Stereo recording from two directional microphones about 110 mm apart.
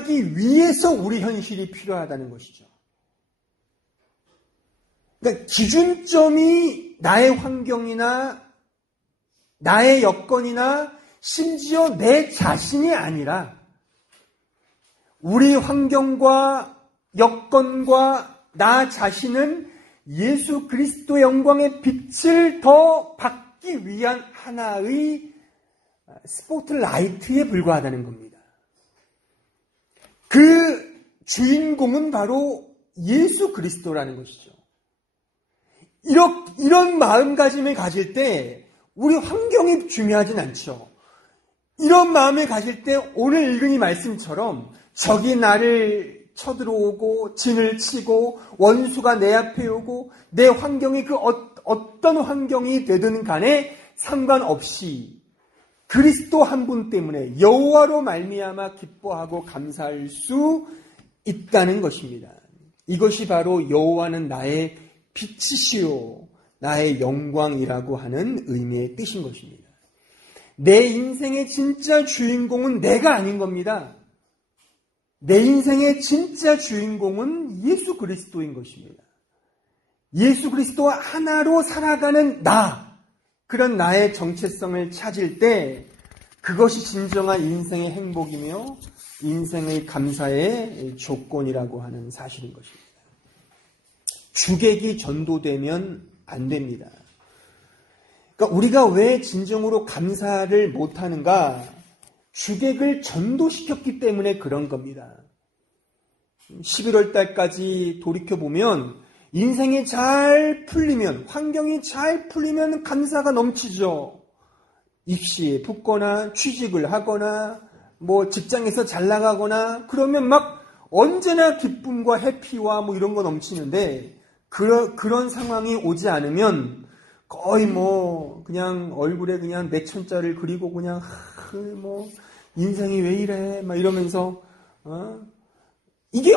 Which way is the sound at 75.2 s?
25° left (ahead or behind).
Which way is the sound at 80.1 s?
25° left (ahead or behind).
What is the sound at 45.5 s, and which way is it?
Speech, 25° left (ahead or behind).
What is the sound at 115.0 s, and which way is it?
A man's voice, 20° left (ahead or behind).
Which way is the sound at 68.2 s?
30° left (ahead or behind).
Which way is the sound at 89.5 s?
25° left (ahead or behind).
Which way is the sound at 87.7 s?
40° left (ahead or behind).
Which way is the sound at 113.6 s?
15° left (ahead or behind).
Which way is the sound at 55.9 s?
25° left (ahead or behind).